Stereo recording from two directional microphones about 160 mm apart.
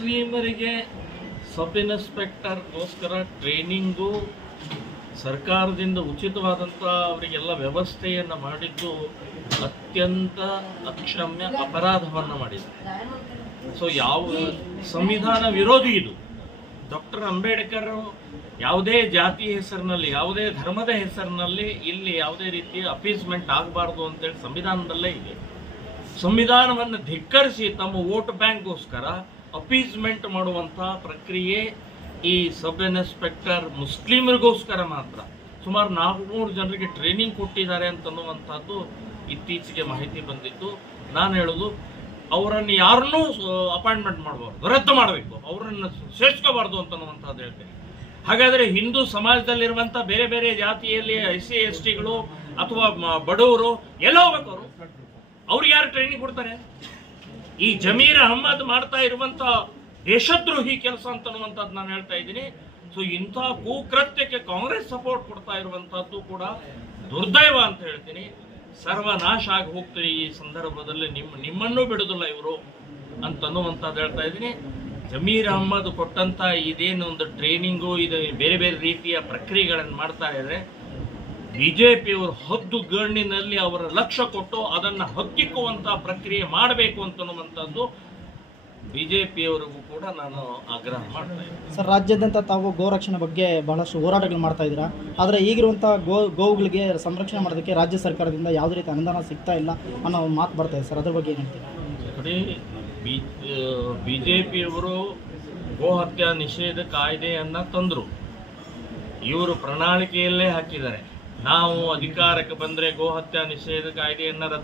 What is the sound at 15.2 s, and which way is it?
Speech, 10° right (ahead or behind).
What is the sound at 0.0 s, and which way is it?
A man's voice, 5° right (ahead or behind).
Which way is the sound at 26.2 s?
5° right (ahead or behind).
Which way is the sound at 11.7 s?
5° right (ahead or behind).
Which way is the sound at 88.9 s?
Centre (ahead or behind).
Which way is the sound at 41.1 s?
Centre (ahead or behind).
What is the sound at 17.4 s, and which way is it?
A man's voice, 5° right (ahead or behind).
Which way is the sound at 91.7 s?
45° left (ahead or behind).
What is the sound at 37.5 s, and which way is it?
A man's voice, centre (ahead or behind).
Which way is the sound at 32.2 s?
5° right (ahead or behind).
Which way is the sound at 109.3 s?
Centre (ahead or behind).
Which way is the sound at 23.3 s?
5° right (ahead or behind).